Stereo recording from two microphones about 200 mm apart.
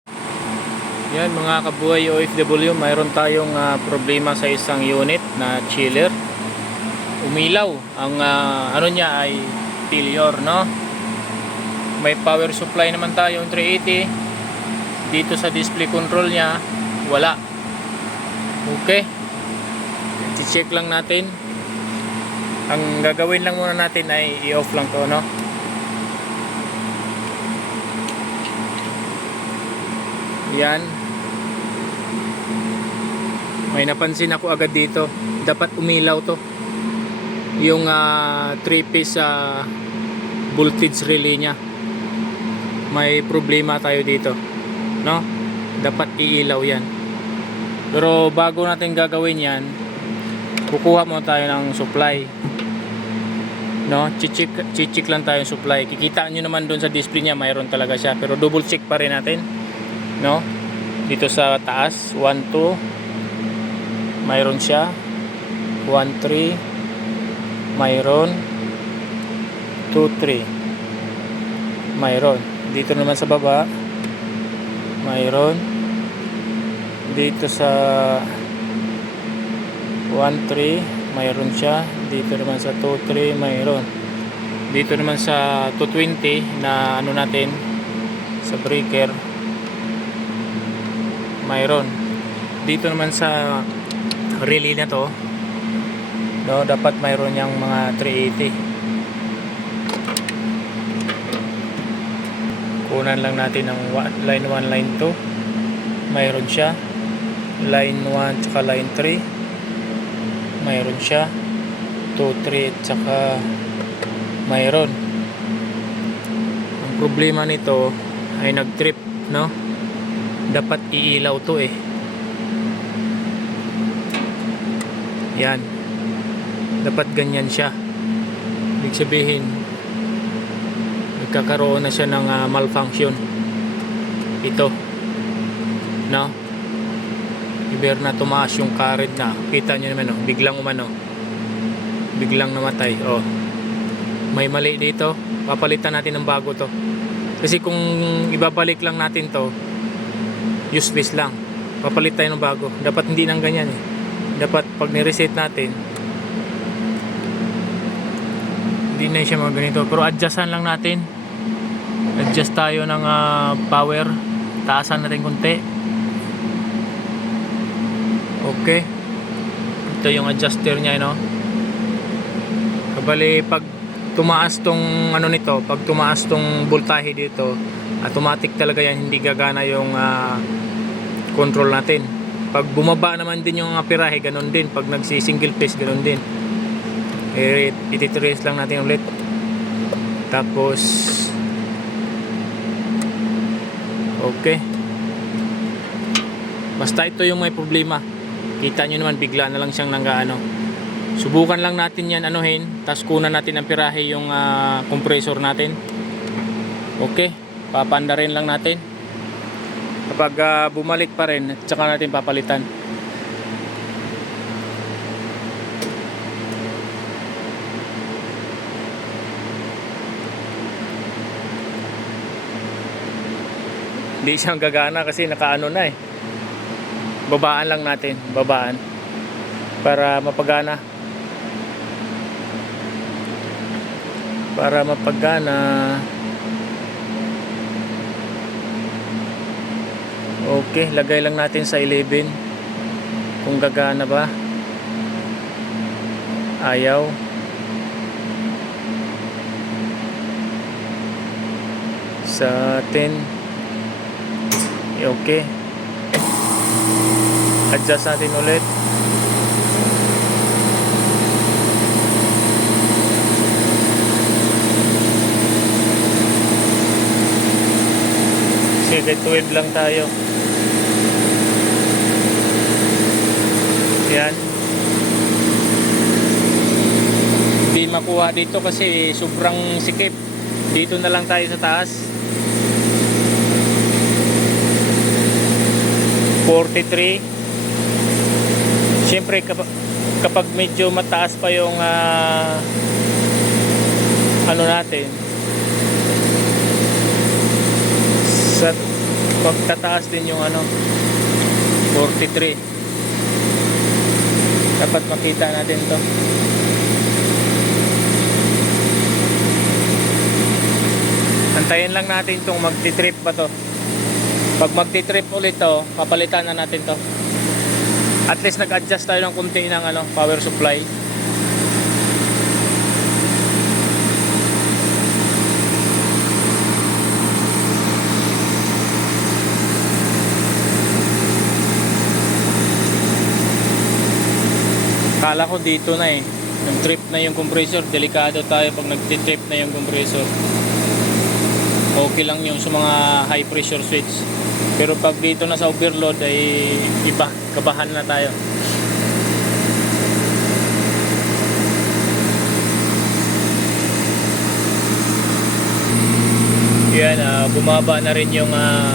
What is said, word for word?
Yan mga kabuhay O F W, mayroon tayong uh, problema sa isang unit na chiller. Umilaw ang uh, ano niya ay failure, no? May power supply naman tayo three eighty. Dito sa display control niya wala. Okay, i-check lang natin. Ang gagawin lang muna natin ay i-off lang to, no? Yan. May napansin ako agad dito. Dapat umilaw to. Yung uh, three piece uh, voltage relay nya. May problema tayo dito, no? Dapat iilaw yan. Pero bago natin gagawin yan, kukuha mo tayo ng supply, no? Chichik, chichik lang tayo yung supply. Kikita nyo naman doon sa display nya, mayroon talaga siya. Pero double check pa rin natin, no? Dito sa taas, one, two, mayroon siya. one, three, mayroon. two, three, mayroon. Dito naman sa baba, mayroon. Dito sa one, three, mayroon siya. Dito naman sa two, three, mayroon. Dito naman sa two twenty na ano natin, sa breaker, mayroon. Dito naman sa relay na to, no, dapat mayroon yang mga three eighty. Kunan lang natin ng line one, line two, mayroon siya. Line one tsaka line three, mayroon siya. two, three at saka mayroon. Ang problema nito ay nag-trip, no? Dapat iilaw to eh. Yan. Dapat ganyan siya. Ibig sabihin, nagkakaroon na siya ng uh, malfunction. Ito, no? Iber na tumaas yung current na. Kita nyo naman, oh, biglang umano. Biglang namatay. Oh. May mali dito. Papalitan natin ng bago to. Kasi kung ibabalik lang natin to, useless lang. Papalit tayo ng bago. Dapat hindi nang ganyan eh. Dapat pag ni-reset natin, hindi na siya mga ganito. Pero adjustan lang natin. Adjust tayo ng uh, power. Taasan natin konti. Okay. Ito yung adjuster niya, no? Kabali pag tumaas tong ano nito, pag tumaas tong voltahe dito, automatic talaga yan, hindi gagana yung uh, control natin. Pag bumaba naman din yung apirahe, ganun din. Pag nagsi single phase, ganun din. Eh, ititrace lang natin ulit. Tapos okay. Basta ito yung may problema. Kita nyo naman, bigla na lang siyang nang-ano. Subukan lang natin yan anuhin, tapos kunan natin ang pirahe yung uh, compressor natin. Okay, papanda rin lang natin. Kapag uh, bumalik pa rin, tsaka natin papalitan. Hindi siyang gagana kasi nakaano na eh. Babaan lang natin, babaan para mapagana. Para mapagana. Okay, lagay lang natin sa eleven. Kung gagana ba. Ayaw. Sa ten. Okay. Adjust natin ulit. Sige, twelve lang tayo. Yan. Hindi makuha dito kasi sobrang sikip. Dito na lang tayo sa taas. forty-three. Siyempre kapag, kapag medyo mataas pa yung uh, ano natin sa pagtataas din yung ano forty-three. Dapat makita natin to. Antayin lang natin itong magti-trip ba to. Pag magti-trip ulit to, papalitan na natin to. At least nag-adjust tayo ng kunti ng ano, power supply. Kala ko dito na eh. Nag-trip na yung compressor. Delikado tayo pag nag-trip na yung compressor. Okay lang yung sa mga high pressure switch. Pero pag dito na sa overload ay iba, kabahan na tayo. Yan, uh, bumaba na rin yung uh,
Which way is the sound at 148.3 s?
15° left (ahead or behind).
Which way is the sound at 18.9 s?
Centre (ahead or behind).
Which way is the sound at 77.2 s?
15° left (ahead or behind).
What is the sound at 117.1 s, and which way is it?
Speech, 15° left (ahead or behind).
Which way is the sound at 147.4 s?
20° left (ahead or behind).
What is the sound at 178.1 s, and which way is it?
Speech, 15° left (ahead or behind).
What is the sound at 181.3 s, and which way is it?
Speech, 15° left (ahead or behind).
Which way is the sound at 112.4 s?
15° left (ahead or behind).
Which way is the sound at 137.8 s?
20° left (ahead or behind).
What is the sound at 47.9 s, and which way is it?
Speech, 20° left (ahead or behind).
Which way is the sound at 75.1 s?
10° left (ahead or behind).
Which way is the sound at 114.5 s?
15° left (ahead or behind).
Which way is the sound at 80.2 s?
10° left (ahead or behind).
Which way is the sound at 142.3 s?
15° left (ahead or behind).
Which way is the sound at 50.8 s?
20° left (ahead or behind).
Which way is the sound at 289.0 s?
10° left (ahead or behind).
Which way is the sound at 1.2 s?
Centre (ahead or behind).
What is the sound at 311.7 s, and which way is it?
Speech, 10° left (ahead or behind).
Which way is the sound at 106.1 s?
15° left (ahead or behind).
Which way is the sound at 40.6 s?
20° left (ahead or behind).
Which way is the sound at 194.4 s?
15° left (ahead or behind).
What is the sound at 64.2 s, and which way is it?
Speech, 10° left (ahead or behind).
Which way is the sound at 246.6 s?
15° left (ahead or behind).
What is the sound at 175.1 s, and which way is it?
Speech, 10° left (ahead or behind).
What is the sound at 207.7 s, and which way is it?
Speech, 20° left (ahead or behind).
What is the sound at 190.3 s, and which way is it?
Speech, 15° left (ahead or behind).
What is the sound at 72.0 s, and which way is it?
Speech, 15° left (ahead or behind).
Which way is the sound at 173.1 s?
10° left (ahead or behind).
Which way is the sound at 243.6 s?
15° left (ahead or behind).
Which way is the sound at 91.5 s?
5° left (ahead or behind).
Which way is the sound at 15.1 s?
5° right (ahead or behind).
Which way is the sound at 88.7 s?
10° left (ahead or behind).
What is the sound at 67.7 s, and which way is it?
Speech, 15° left (ahead or behind).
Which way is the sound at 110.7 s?
15° left (ahead or behind).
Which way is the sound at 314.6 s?
15° left (ahead or behind).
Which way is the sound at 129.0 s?
20° left (ahead or behind).